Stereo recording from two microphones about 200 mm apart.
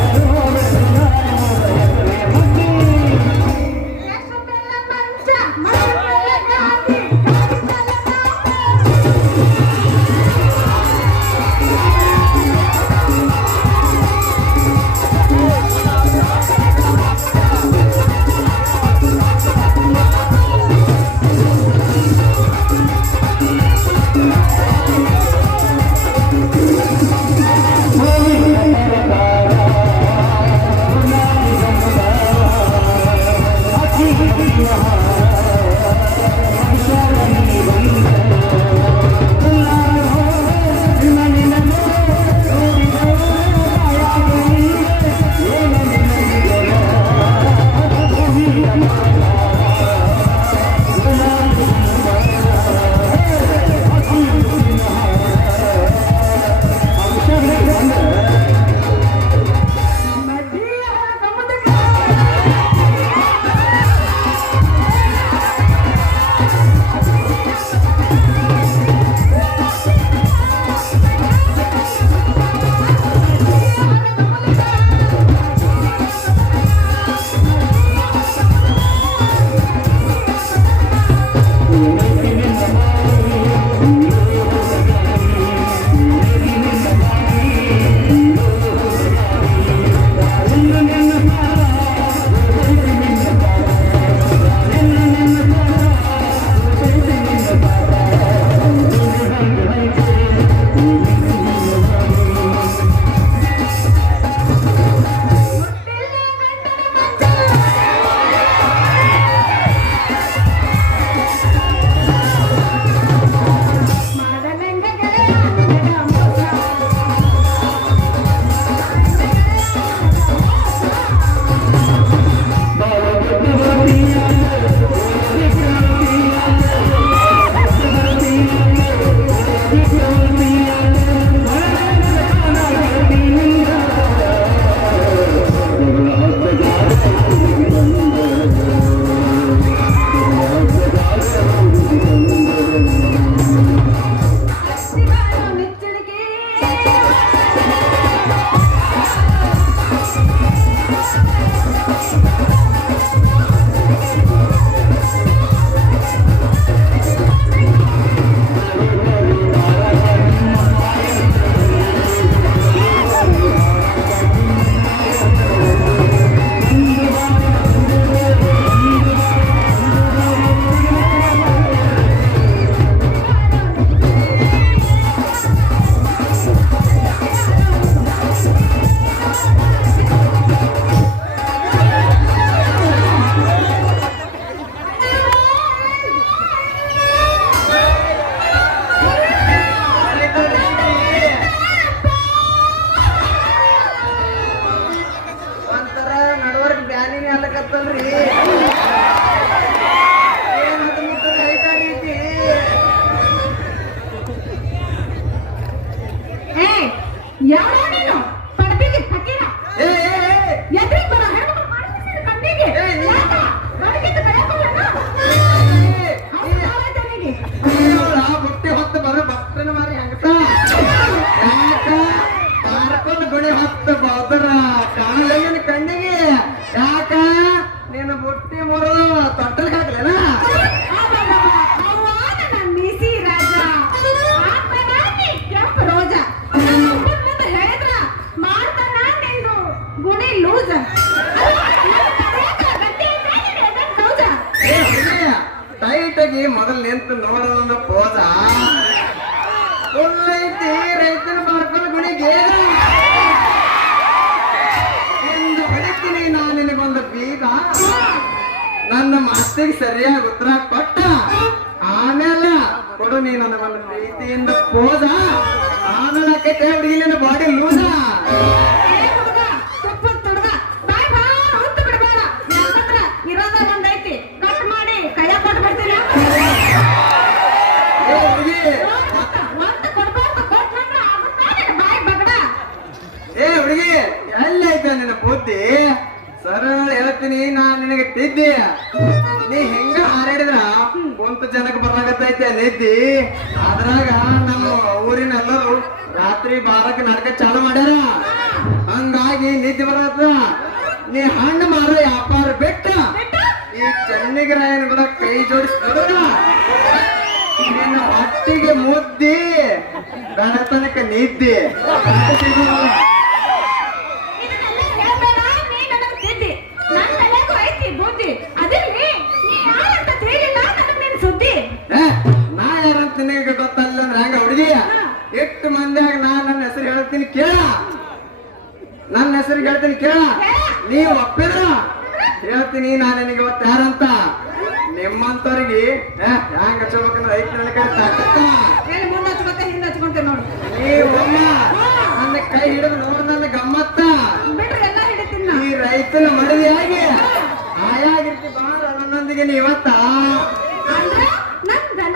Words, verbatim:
ಒಂಥರ ನಡವರ್ಕ್ ಬ್ಯಾನಿನೇ ಅಲ್ಲಕತ್ತಲ್ರಿ. ಏನ್ ಹದಿಮೂರು ಹೈಟ್ ಆಗೈತಿ. ಏ ಯಾರೋ ನೀನು ಪಡಬಿಗೆ ಫಕೀರ. ಏ ಏ ಎದ್ರಿಗೆ ಬರ ಹೆಣ್ಮಕ್ಳು ಮಾಡ್ತಿರ್ತಾರೆ ಕಣ್ಣಿಗೆ. ಯಾಕ ಬಡಗಿದ್ದು ಕರೆಯಕೊಳ್ಳಲ್ಲ. ಇವಳ ಬುಟ್ಟಿ ಹೊತ್ತು ಬರೋ ಭಕ್ತನ ಮಾರಿ ಹಂಗತ. ಯಾಕ ಪಾರ್ಕೊಂಡು ಗುಡಿ ಹೊತ್ತು ಬೌದ್ರ ಕಾಣಲ್ಲ ಕಣ್ಣಿಗೆ. ಯಾಕ ನೀನು ಬುಟ್ಟಿ ಮುರಿದು ತೊಟ್ಟಲ್ಗೆ ಹಾಕ್ಲೇನ. ಮೊದಲು ನಿಂತು ನೋಡೋದನ್ನ ಪೋದ ಫುಲ್ ಐತಿ. ರೈತನ ಮಾಡ್ಕೊಂಡು ಗುಣಿಗೆ ಎಂದು ಹೊಡಿತೀನಿ ನಾನು ನಿನಗೊಂದು ಬೀಗ. ನನ್ನ ಮಾತಿಗೆ ಸರಿಯಾಗಿ ಉತ್ತರ ಕೊಟ್ಟ ಆಮೇಲೆ ಕೊಡು ನೀ ನನಗೊಂದು ಪ್ರೀತಿಯಿಂದ ಪೋದ. ಆಮೇಲೆ ಆಕೈತೆ ಹುಡುಗಿ ನನ್ನ ಬಾಡಿ ಲೂಸ. ಏ ಹುಡುಗಿ ಎಲ್ಲೈತ ನಿನ್ನ ಬುದ್ಧಿ? ಸರಳ ಹೇಳ್ತೀನಿ ನಾನ್ ನಿನಗೆ ತಿದ್ದಿ. ನೀ ಹೆಂಗ ಹಾರಾಡಿದ್ರ ಕುಂತ ಜನಕ್ಕೆ ಬರ್ಲಾಗತ್ತೈತೆ ನಿದ್ದಿ. ಅದ್ರಾಗ ನಮ್ಮ ಊರಿನೆಲ್ಲರೂ ರಾತ್ರಿ ಬಾರಕ್ಕೆ ನಾಟಕ ಚಾಲು ಮಾಡ್ಯಾರ. ಹಂಗಾಗಿ ನಿದ್ದೆ ಬರತ್ತ. ನೀ ಹಣ್ಣು ಮಾರೋ ವ್ಯಾಪಾರ ಬಿಟ್ಟ ಈ ಚೆನ್ನಿಗರಾಯನ ಕೂಡ ಕೈ ಜೋಡಿಸ್ತಾರ. ನಿನ್ನ ಹೊಟ್ಟಿಗೆ ಮುದ್ದಿ ಬೆಳತನಕ ನಿದ್ದೆ. ನಾ ಯಾರಂತ ನಿನಗೆ ಗೊತ್ತಲ್ಲ ಅಂದ್ರೆ ಹಂಗ ಹುಡುಗಿ. ಎಷ್ಟು ಮಂದಿಯಾಗ ನಾ ನನ್ನ ಹೆಸರು ಹೇಳ್ತೀನಿ ಕೇಳ. ನನ್ನ ಹೆಸರು ಹೇಳ್ತೀನಿ ಕೇಳ. ನೀವ್ ಒಪ್ಪಿದ್ರ ಹೇಳ್ತೀನಿ ನಾನು ನಿನಗೆ ಇವತ್ತು ಯಾರಂತ. ನಿಮ್ಮಂತವ್ರಿಗೆ ಹ್ಯಾಂಗ ಹಚ್ಕೋಬೇಕಂದ್ರೆ ಐತಿ ನನ್ನ ಕೈ ತಾಕತ್ತ. ನೀವಮ್ಮ ನನ್ನ ಕೈ ಹಿಡಿದು ನೋಡ ನನ್ನ ಗಮ್ಮತ್ತ. ಈ ರೈತನ ಮಡದಿಯಾಗಿ ಆಯಾಗಿರ್ತಿ ಬಾಳ ನನ್ನೊಂದಿಗೆ ನೀವತ್ತ.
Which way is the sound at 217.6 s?
55° left (ahead or behind).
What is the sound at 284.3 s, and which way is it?
Speech, 55° left (ahead or behind).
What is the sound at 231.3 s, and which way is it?
Chatter, 55° left (ahead or behind).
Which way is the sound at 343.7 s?
55° left (ahead or behind).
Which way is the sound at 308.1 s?
50° left (ahead or behind).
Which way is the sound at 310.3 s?
55° left (ahead or behind).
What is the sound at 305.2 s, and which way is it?
Music, 55° left (ahead or behind).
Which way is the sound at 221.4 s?
55° left (ahead or behind).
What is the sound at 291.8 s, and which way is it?
Speech, 50° left (ahead or behind).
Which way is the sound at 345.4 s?
55° left (ahead or behind).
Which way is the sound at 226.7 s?
50° left (ahead or behind).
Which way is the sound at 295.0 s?
55° left (ahead or behind).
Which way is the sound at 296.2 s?
55° left (ahead or behind).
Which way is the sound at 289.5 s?
50° left (ahead or behind).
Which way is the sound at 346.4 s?
50° left (ahead or behind).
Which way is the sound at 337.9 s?
50° left (ahead or behind).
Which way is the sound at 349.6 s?
50° left (ahead or behind).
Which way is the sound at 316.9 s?
55° left (ahead or behind).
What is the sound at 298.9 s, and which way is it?
Music, 55° left (ahead or behind).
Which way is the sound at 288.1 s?
55° left (ahead or behind).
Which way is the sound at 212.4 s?
55° left (ahead or behind).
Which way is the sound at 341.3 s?
55° left (ahead or behind).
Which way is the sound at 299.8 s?
55° left (ahead or behind).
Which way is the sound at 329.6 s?
55° left (ahead or behind).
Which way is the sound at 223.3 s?
50° left (ahead or behind).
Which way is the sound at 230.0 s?
50° left (ahead or behind).